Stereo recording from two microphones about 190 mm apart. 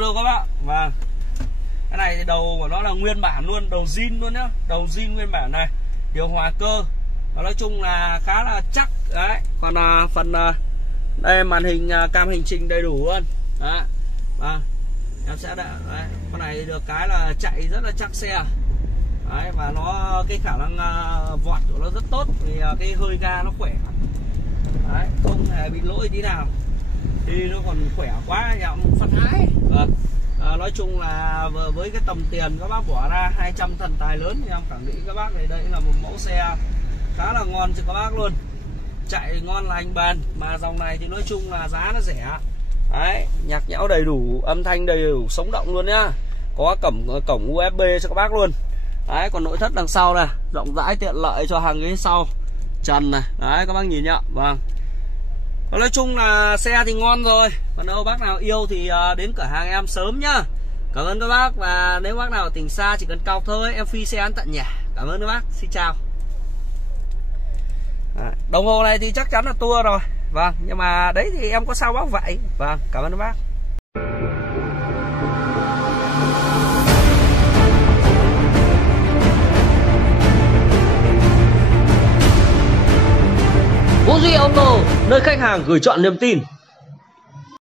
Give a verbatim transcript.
Được các bạn. Vâng. Cái này thì đầu của nó là nguyên bản luôn, đầu zin luôn nhá, đầu zin nguyên bản này, điều hòa cơ. Và nói chung là khá là chắc đấy. Còn à, phần à, đây màn hình à, cam hành trình đầy đủ luôn. Đấy. Vâng. Em sẽ đã đấy. Con này thì được cái là chạy rất là chắc xe. Đấy, và nó cái khả năng uh, vọt của nó rất tốt vì uh, cái hơi ga nó khỏe. Đấy, không hề bị lỗi tí nào. Thì nó còn khỏe quá em phân hãi. Vâng. À, nói chung là với cái tầm tiền các bác bỏ ra hai trăm thần tài lớn thì em khẳng định các bác này đây là một mẫu xe khá là ngon cho các bác luôn. Chạy ngon lành bền, mà dòng này thì nói chung là giá nó rẻ. Đấy, nhạc nhẽo đầy đủ, âm thanh đầy đủ, sống động luôn nhá. Có cổng cổng u ét bê cho các bác luôn. Đấy, còn nội thất đằng sau này, rộng rãi tiện lợi cho hàng ghế sau, trần này. Đấy, các bác nhìn nhá. Vâng. Nói chung là xe thì ngon rồi. Còn đâu bác nào yêu thì đến cửa hàng em sớm nhá. Cảm ơn các bác. Và nếu bác nào tỉnh xa chỉ cần cọc thôi, em phi xe ăn tận nhà. Cảm ơn các bác. Xin chào. Đấy, đồng hồ này thì chắc chắn là tua rồi. Vâng, nhưng mà đấy thì em có sao bác vậy. Vâng, cảm ơn các bác. Vũ Duy Auto, nơi khách hàng gửi chọn niềm tin.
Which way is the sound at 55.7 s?
70° right (ahead or behind).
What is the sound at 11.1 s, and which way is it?
A man's voice, 20° left (ahead or behind).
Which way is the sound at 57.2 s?
50° left (ahead or behind).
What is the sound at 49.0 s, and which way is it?
Speech, 5° left (ahead or behind).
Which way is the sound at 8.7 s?
65° left (ahead or behind).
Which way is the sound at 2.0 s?
60° left (ahead or behind).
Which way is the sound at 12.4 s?
50° left (ahead or behind).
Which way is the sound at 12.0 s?
35° left (ahead or behind).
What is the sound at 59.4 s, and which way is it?
Speech, 10° left (ahead or behind).